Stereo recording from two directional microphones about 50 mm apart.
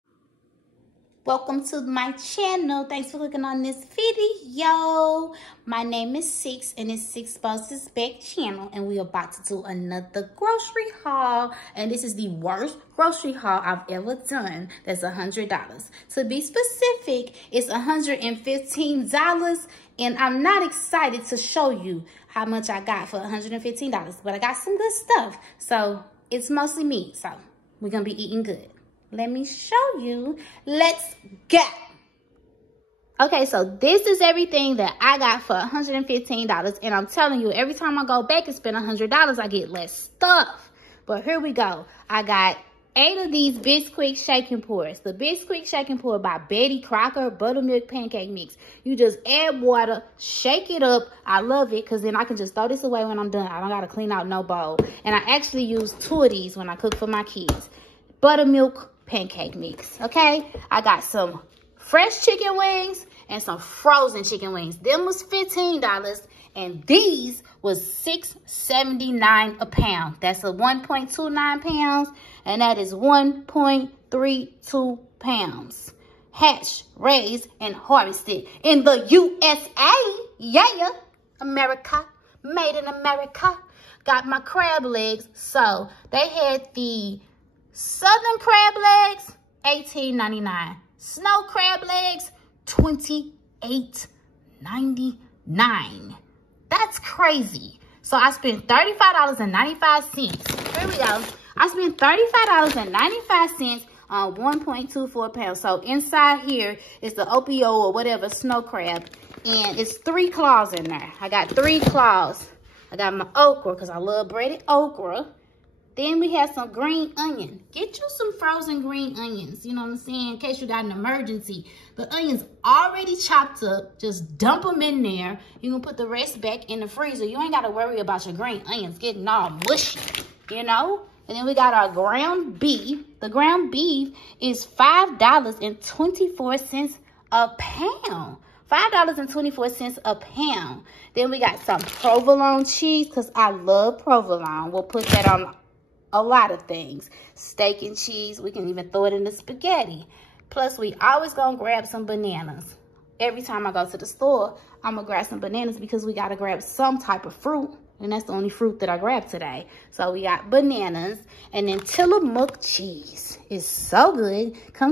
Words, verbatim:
Welcome to my channel. Thanks for clicking on this video. My name is Six and it's Six Bosses Back channel, and we're about to do another grocery haul, and this is the worst grocery haul I've ever done. That's a hundred dollars. To be specific, it's a hundred fifteen dollars, and I'm not excited to show you how much I got for a hundred fifteen dollars, but I got some good stuff. So it's mostly meat, so we're gonna be eating good. Let me show you. Let's go. Okay, so this is everything that I got for a hundred fifteen dollars. And I'm telling you, every time I go back and spend a hundred dollars, I get less stuff. But here we go. I got eight of these Bisquick Shaking Pours. The Bisquick Shaking Pour by Betty Crocker Buttermilk Pancake Mix. You just add water, shake it up. I love it because then I can just throw this away when I'm done. I don't got to clean out no bowl. And I actually use two of these when I cook for my kids. Buttermilk Pancake Mix, okay? I got some fresh chicken wings and some frozen chicken wings. Them was fifteen dollars, and these was six seventy-nine a pound. That's a one point two nine pounds, and that is one point three two pounds. Hatched, raised, and harvested in the U S A. Yeah, America, made in America. Got my crab legs. So they had the Southern crab legs, eighteen ninety-nine. Snow crab legs, twenty-eight ninety-nine. That's crazy. So I spent thirty-five dollars and ninety-five cents. Here we go. I spent thirty-five dollars and ninety-five cents on one point two four pounds. So inside here is the O P O or whatever snow crab. And it's three claws in there. I got three claws. I got my okra because I love breaded okra. Then we have some green onion. Get you some frozen green onions, you know what I'm saying, in case you got an emergency. The onions already chopped up. Just dump them in there. You can put the rest back in the freezer. You ain't got to worry about your green onions getting all mushy, you know. And then we got our ground beef. The ground beef is five dollars and twenty-four cents a pound. five dollars and twenty-four cents a pound. Then we got some provolone cheese because I love provolone. We'll put that on a lot of things. Steak and cheese. We can even throw it in the spaghetti. Plus, we always gonna grab some bananas. Every time I go to the store, I'm gonna grab some bananas because we gotta grab some type of fruit. And that's the only fruit that I grabbed today. So we got bananas. And then Tillamook cheese is so good. Comes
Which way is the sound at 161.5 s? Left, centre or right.
Left.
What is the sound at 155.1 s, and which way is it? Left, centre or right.
A woman's voice, left.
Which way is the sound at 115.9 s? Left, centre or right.
Left.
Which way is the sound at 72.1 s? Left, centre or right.
Left.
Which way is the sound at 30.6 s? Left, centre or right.
Centre.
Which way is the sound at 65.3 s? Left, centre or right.
Left.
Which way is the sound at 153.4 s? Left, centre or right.
Left.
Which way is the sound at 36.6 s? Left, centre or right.
Left.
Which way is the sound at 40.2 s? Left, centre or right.
Left.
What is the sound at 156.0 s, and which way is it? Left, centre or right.
A woman's voice, left.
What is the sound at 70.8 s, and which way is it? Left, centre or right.
A woman's voice, left.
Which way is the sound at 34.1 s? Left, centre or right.
Left.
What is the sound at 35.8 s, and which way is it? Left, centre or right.
Speech, left.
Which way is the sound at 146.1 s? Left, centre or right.
Left.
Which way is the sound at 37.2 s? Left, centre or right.
Left.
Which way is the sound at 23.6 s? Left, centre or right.
Centre.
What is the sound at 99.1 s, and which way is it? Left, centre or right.
Speech, centre.